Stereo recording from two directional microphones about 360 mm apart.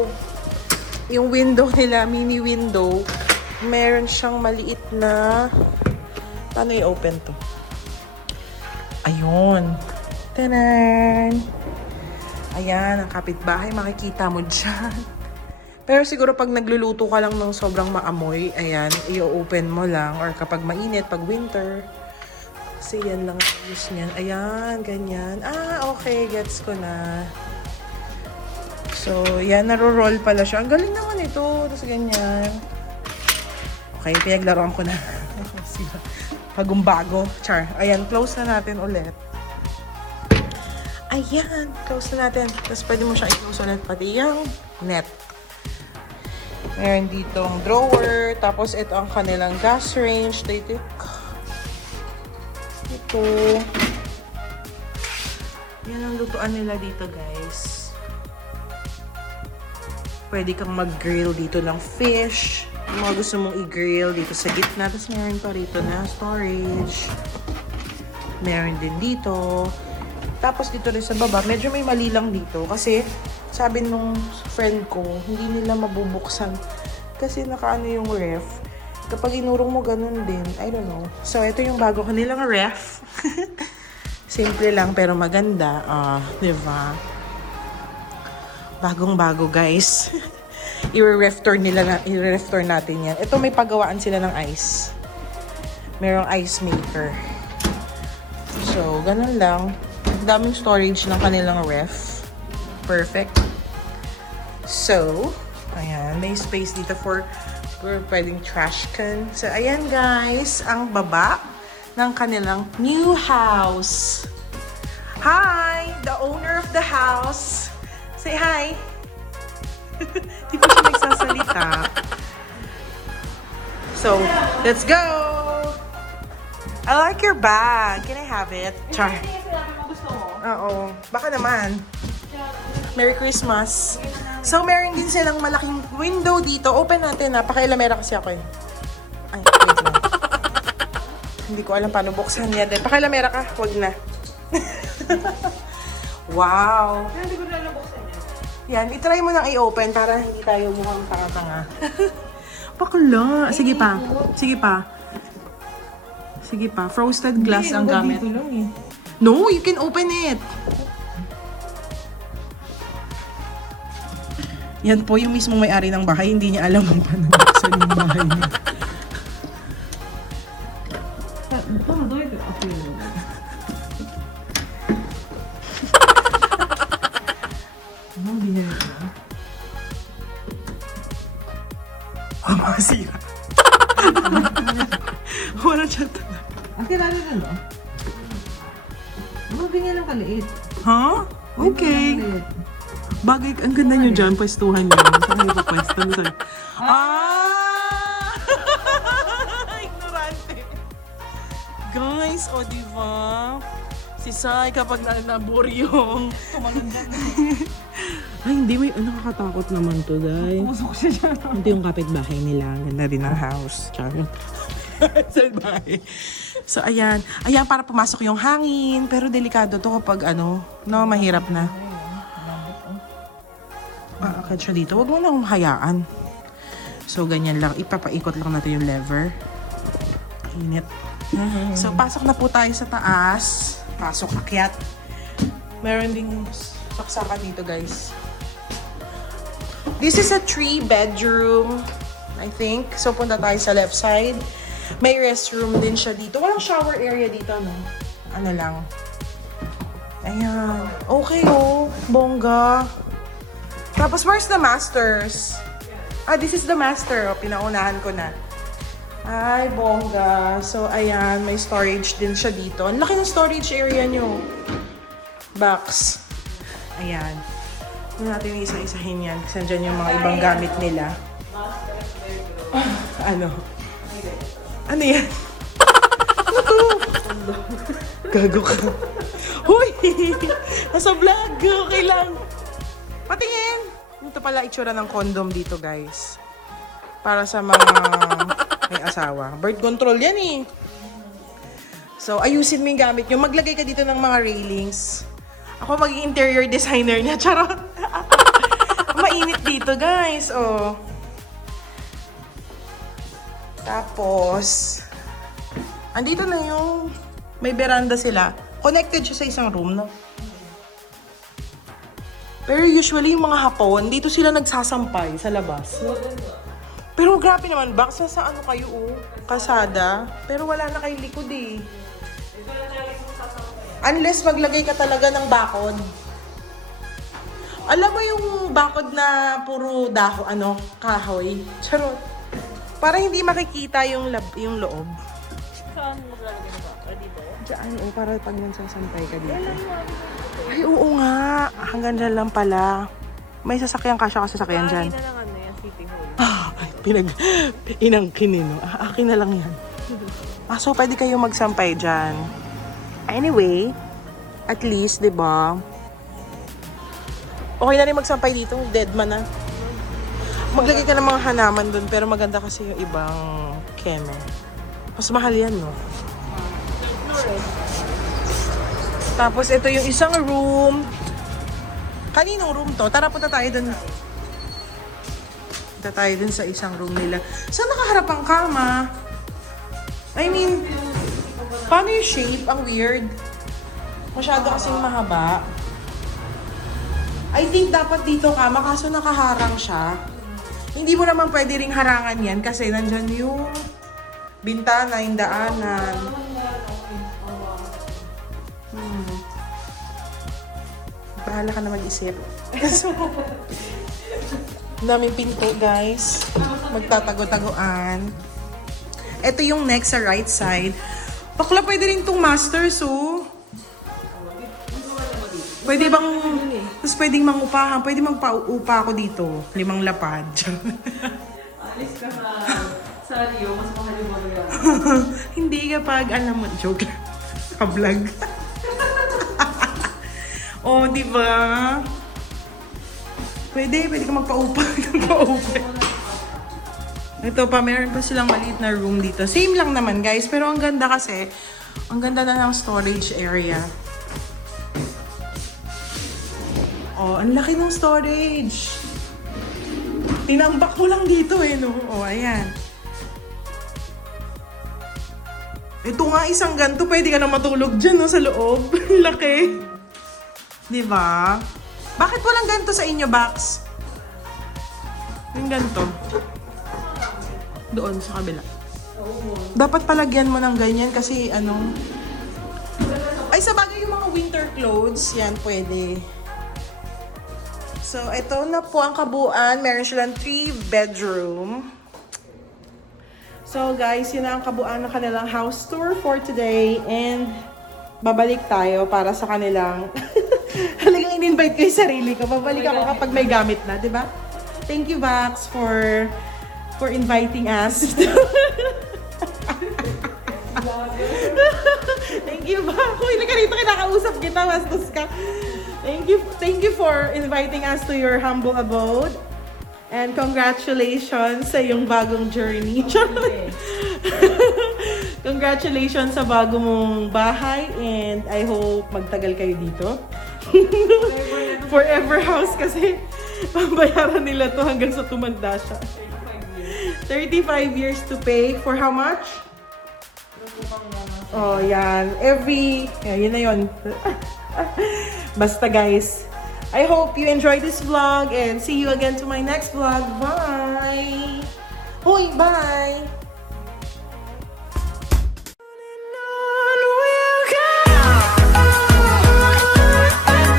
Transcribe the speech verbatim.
Yung window nila, mini window, meron siyang maliit na... Paano i-open to? Ayun. Tanan! Ayan, ang kapitbahay. Makikita mo dyan. Pero siguro pag nagluluto ka lang ng sobrang maamoy, ayan, i-open mo lang. Or kapag mainit, pag winter. Kasi yan lang ang use niyan. Ayan, ganyan. Ah, okay. Gets ko na. So, yan. Naro-roll pala siya. Ang galing naman ito. Tapos ganyan. Okay, pinaglaruan ko na. Pagumbago. Char. Ayan, close na natin ulit. Ayan, close na natin. Tapos pwede mo siyang i-close ulit pati yung net. Meron ditong drawer. Tapos ito ang kanilang gas range. Titik. Ito. Yan ang lutuan nila dito, guys. Pwede kang mag-grill dito ng fish. Kung mga gusto mong i-grill dito sa gitna. Tapos meron pa rito na storage. Meron din dito. Tapos dito rin sa baba, medyo may mali lang dito. Kasi sabi nung friend ko, hindi nila mabubuksan. Kasi nakaano yung ref. Kapag inurong mo ganun din, I don't know. So ito yung bago kanilang ref. Simple lang pero maganda. Ah, uh, diba? Bagong-bago, guys. I-reftor nila na, i-reftor natin yan. Ito may paggawaan sila ng ice. Merong ice maker. So, ganun lang. Daming storage ng kanilang ref. Perfect. So, ayan. May space dito for, for pwedeng trash can. So, ayan guys. Ang baba ng kanilang new house. Hi! The owner of the house. Say hi! Di ba siya nagsasalita? So, let's go! I like your bag. Can I have it? Char. Oo. Baka naman. Merry Christmas. So, meron din silang malaking window dito. Open natin na. Pakailamera kasi ako eh. Ay, wait lang. Hindi ko alam paano buksan yan. Pakailamera ka. Huwag na. Wow. Hindi ko na alam buksan yan. Yan. I-try mo nang i-open para hindi tayo mukhang tanga-tanga. Bakla. Sige pa. Sige pa. Sige pa. Frosted glass ang gamit. No, you can open it. Yan po yung mismong may-ari ng bahay. Hindi niya alam kung paano buksan yung bahay niya. Anong binili ko? Oh, makasira. Wala siya talaga. Ang kilala na, no? Ano, ganyan lang kaliit. Huh? Okay. Bagay, ang ganda nyo dyan, pwestuhan nyo. Saan nyo pa pwestuhan? Saan? Ah! Ignorante. Guys, o oh, diba? Si Sai kapag nabor yung... Ay, hindi. May nakakatakot naman to, guys. Pumusok siya dyan. Ito yung kapitbahay nila. Ganda din ang house. Charot. So, ayan. Ayan, para pumasok yung hangin. Pero delikado to kapag ano, no, mahirap na. Aakit siya dito. Huwag mo na hayaan. So, ganyan lang. Ipapaikot lang natin yung lever. Init. Mm-hmm. So, pasok na po tayo sa taas. Pasok, akyat. Meron ding saksakan dito, guys. This is a three-bedroom, I think. So, punta tayo sa left side. May restroom din siya dito. Walang shower area dito, no? Ano lang. Ayan. Okay, oh. Bongga. Tapos, where's the masters? Ah, this is the master. Oh, pinaunahan ko na. Ay, bongga. So, ayan. May storage din siya dito. Ang laki ng storage area nyo. Box. Ayan. Hindi natin isa-isahin yan. Kasi andyan yung mga ibang gamit nila. Ano? Ano yan? Ano to? Gago ka. Huy! Nasa vlog. Okay lang. Patingin! Ito pala itsura ng condom dito, guys. Para sa mga may asawa. Birth control yan eh. So, ayusin mo yung gamit nyo. Maglagay ka dito ng mga railings. Ako maging interior designer niya. Charot! Mainit dito, guys. Oh. Tapos, andito na yung may veranda sila. Connected siya sa isang room, no? Pero usually, yung mga Hapon, dito sila nagsasampay sa labas. Pero grabe naman, box na sa ano kayo, oh, kasada. Pero wala na kayong likod, eh. Unless maglagay ka talaga ng bakod. Alam mo yung bakod na puro daho, ano, kahoy? Charot. Para hindi makikita yung, lab, yung loob. Saan maglalagay na bakod? Dito? Diyan, oh, para pag nagsasampay ka dito. Ay, oo nga. Hanggang dyan lang pala. May sasakyan ka siya kasi sasakyan dyan. Akin na lang ano yan, sitting hole. Ah, pinag... Inangkin, no? Ah, akin na lang yan. Ah, so pwede kayo magsampay dyan. Anyway, at least, di ba? Okay na rin magsampay dito. Dead man na. Maglagay ka ng mga hanaman dun, pero maganda kasi yung ibang keme. Mas mahal yan, no? Tapos, ito yung isang room. Kaninong room to? Tara, punta tayo dun. Punta tayo dun sa isang room nila. Saan nakaharap ang kama? I mean, paano yung shape? Ang weird. Masyado kasing mahaba. I think dapat dito kama, kaso nakaharang siya. Hindi mo naman pwede ring harangan yan kasi nandyan yung bintana, yung daanan. Hmm. Bahala ka na mag-isip. Daming pinto, guys. Magtatago-taguan. Ito yung next sa right side. Bakla, pwede rin itong masters, oh. Pwede bang... Tapos pwedeng mangupahan. Pwede magpa-upa ako dito. Limang lapad. Alis ka na. Sorry, oh. Mas mahal yung mga yan. Hindi kapag, alam mo, joke. Ka-vlog. Oh, di ba? Pwede, pwede ka magpa-upa. Magpa-upa. Ito pa, meron pa silang maliit na room dito. Same lang naman, guys. Pero ang ganda kasi, ang ganda na ng storage area. Oh, ang laki ng storage. Tinambak mo lang dito eh, no? Oh, ayan. Ito nga, isang ganto. Pwede ka na matulog dyan, no? Sa loob. Laki. Diba? Bakit walang ganto sa inyo, Bax? Yung ganto. Doon, sa kabila. Dapat palagyan mo ng ganyan kasi, ano... Ay, sa bagay yung mga winter clothes, yan, pwede. So, ito na po ang kabuuan. Meron silang three bedroom. So, guys, yun na ang kabuuan ng kanilang house tour for today. And, babalik tayo para sa kanilang... Halagang in-invite ko yung sarili ko. Babalik ako kapag may gamit na, di ba? Thank you, Vax, for for inviting us. Thank you, Vax. Uy, nakarito kinakausap kita. Bastos ka. Thank you, thank you for inviting us to your humble abode. And congratulations sa iyong bagong journey. Congratulations sa bago mong bahay. And I hope magtagal kayo dito. Forever house kasi pambayaran nila to hanggang sa tumanda siya. thirty-five years to pay for how much? Oh, yan. Every... Yeah, yun na yun. Basta guys, I hope you enjoyed this vlog and see you again to my next vlog. Bye! Hoy, bye!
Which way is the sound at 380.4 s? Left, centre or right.
Centre.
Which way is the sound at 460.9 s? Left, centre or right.
Centre.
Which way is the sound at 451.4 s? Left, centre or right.
Centre.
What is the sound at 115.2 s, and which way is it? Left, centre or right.
A woman's voice, centre.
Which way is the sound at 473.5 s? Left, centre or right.
Centre.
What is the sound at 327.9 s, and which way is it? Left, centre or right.
A woman's voice, centre.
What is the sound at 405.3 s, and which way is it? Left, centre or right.
A woman's voice, centre.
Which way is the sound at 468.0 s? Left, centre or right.
Centre.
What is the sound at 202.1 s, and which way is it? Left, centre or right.
Music, centre.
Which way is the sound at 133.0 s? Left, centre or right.
Centre.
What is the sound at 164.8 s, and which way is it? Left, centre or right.
Speech, centre.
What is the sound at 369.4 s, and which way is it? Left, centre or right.
Speech, centre.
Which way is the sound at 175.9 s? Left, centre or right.
Centre.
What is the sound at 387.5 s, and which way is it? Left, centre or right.
A woman's voice, centre.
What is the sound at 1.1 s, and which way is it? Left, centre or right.
Speech, centre.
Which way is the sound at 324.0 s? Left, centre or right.
Centre.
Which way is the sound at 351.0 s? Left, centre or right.
Centre.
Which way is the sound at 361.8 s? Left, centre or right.
Centre.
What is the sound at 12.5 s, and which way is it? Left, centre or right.
Speech, centre.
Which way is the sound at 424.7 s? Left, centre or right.
Centre.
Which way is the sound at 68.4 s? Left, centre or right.
Centre.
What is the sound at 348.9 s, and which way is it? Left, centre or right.
Music, centre.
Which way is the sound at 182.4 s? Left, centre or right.
Centre.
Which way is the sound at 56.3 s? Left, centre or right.
Centre.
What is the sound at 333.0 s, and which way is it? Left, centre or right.
Speech, centre.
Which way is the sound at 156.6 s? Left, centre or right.
Centre.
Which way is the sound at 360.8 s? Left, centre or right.
Centre.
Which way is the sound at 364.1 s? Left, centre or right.
Centre.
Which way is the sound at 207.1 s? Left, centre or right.
Centre.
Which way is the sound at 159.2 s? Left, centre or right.
Centre.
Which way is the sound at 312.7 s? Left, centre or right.
Centre.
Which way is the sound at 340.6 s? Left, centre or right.
Left.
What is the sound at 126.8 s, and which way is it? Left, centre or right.
A woman's voice, centre.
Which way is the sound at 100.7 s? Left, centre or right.
Centre.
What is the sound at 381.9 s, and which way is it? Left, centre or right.
A woman's voice, centre.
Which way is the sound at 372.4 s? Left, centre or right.
Centre.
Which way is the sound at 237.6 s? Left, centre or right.
Centre.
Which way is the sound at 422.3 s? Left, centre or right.
Centre.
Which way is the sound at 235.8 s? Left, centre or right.
Centre.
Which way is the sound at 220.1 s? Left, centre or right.
Centre.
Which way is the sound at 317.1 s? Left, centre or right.
Centre.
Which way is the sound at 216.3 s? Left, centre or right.
Centre.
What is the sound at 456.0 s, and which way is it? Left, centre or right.
Speech, centre.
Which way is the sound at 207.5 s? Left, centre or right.
Centre.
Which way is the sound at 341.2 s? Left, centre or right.
Centre.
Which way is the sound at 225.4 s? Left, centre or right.
Centre.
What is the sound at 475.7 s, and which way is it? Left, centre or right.
Speech, centre.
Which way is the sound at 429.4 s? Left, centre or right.
Centre.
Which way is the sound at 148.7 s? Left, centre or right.
Centre.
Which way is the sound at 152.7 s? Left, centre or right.
Centre.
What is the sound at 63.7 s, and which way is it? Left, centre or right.
A woman's voice, centre.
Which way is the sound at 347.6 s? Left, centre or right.
Centre.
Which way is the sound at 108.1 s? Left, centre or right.
Centre.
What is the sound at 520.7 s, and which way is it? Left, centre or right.
A woman's voice, centre.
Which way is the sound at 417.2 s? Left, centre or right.
Centre.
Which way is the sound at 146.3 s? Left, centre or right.
Centre.